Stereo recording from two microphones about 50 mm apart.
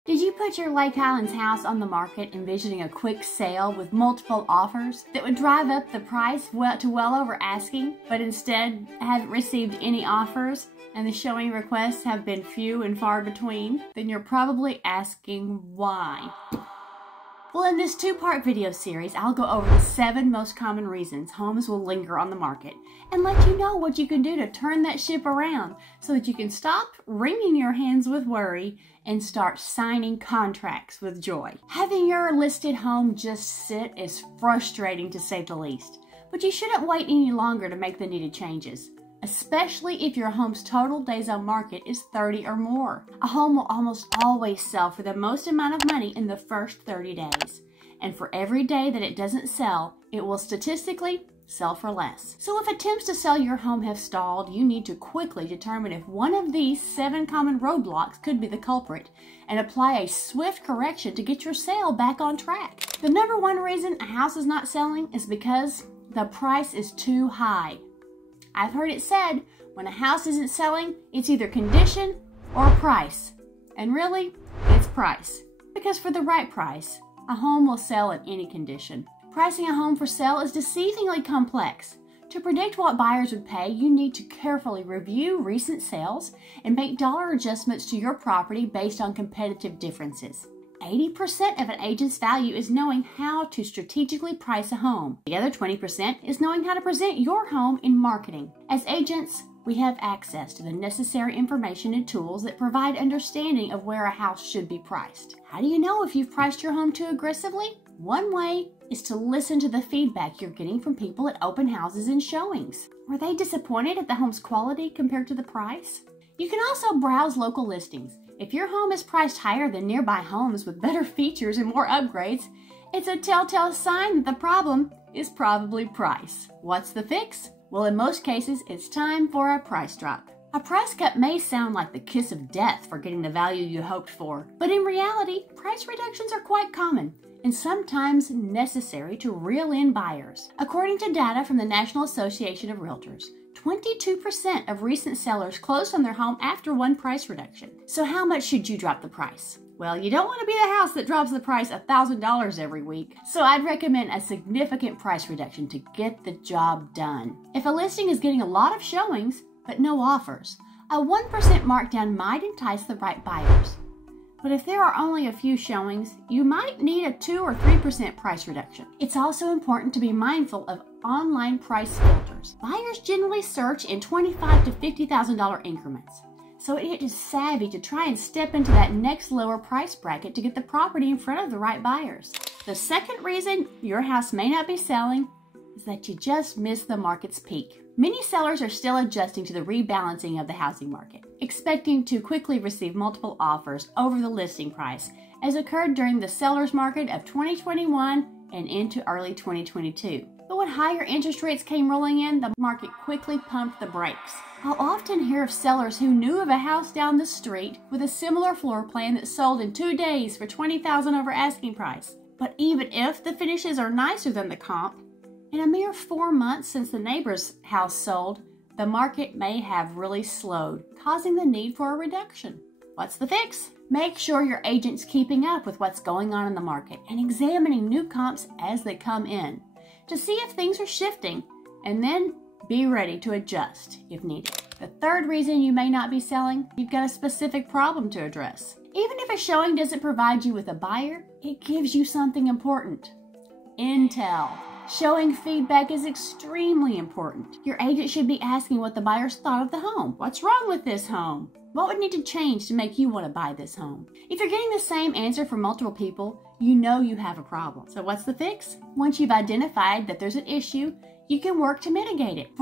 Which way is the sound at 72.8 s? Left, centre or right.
Right.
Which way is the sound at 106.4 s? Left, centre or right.
Centre.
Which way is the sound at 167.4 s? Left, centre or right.
Centre.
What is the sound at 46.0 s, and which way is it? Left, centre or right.
Speech, right.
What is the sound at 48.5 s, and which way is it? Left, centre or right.
A woman's voice, centre.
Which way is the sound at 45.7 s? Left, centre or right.
Centre.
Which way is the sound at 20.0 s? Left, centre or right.
Centre.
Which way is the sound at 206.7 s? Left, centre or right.
Right.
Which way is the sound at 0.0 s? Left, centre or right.
Right.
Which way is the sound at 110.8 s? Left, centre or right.
Centre.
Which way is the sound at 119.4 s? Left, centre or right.
Centre.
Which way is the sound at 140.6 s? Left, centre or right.
Centre.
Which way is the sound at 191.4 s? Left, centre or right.
Centre.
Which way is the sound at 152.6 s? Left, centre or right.
Centre.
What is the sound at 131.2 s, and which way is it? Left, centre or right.
A woman's voice, right.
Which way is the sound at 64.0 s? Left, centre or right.
Centre.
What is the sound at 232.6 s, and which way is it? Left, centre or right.
Speech, centre.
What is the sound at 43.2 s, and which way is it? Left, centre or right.
A woman's voice, right.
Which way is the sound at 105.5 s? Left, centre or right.
Centre.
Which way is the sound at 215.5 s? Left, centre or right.
Centre.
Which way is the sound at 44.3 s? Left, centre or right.
Centre.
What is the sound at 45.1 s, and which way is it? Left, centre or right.
Speech, right.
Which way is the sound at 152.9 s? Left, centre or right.
Centre.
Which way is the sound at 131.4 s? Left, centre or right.
Centre.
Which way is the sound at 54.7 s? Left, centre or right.
Centre.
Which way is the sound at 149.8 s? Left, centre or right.
Centre.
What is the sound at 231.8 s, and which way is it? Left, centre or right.
Speech, right.